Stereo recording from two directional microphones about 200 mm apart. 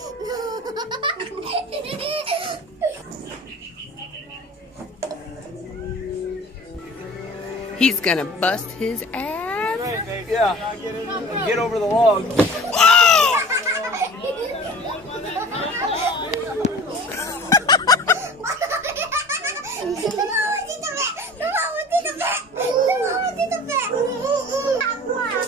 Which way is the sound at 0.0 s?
20° right (ahead or behind).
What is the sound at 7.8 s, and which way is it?
Speech, 5° left (ahead or behind).